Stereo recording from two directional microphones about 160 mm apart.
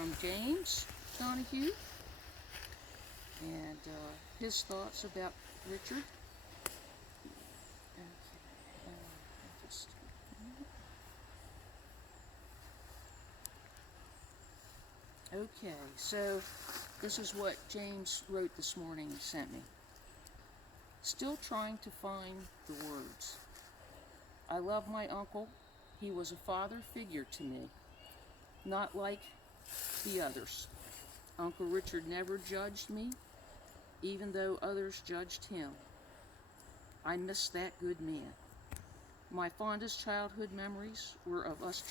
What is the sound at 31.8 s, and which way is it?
Speech, 90° right.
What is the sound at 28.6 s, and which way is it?
Speech, 30° right (ahead or behind).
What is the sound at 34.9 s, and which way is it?
Speech, 90° right.